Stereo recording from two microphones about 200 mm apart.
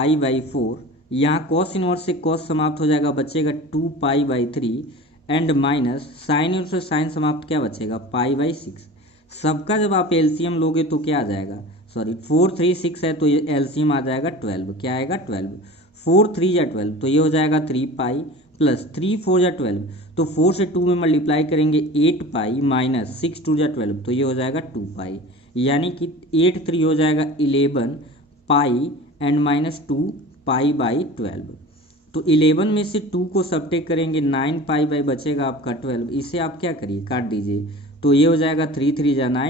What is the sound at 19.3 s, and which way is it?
Speech, 60° left (ahead or behind).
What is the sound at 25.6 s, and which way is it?
Speech, 30° left (ahead or behind).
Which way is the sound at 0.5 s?
55° left (ahead or behind).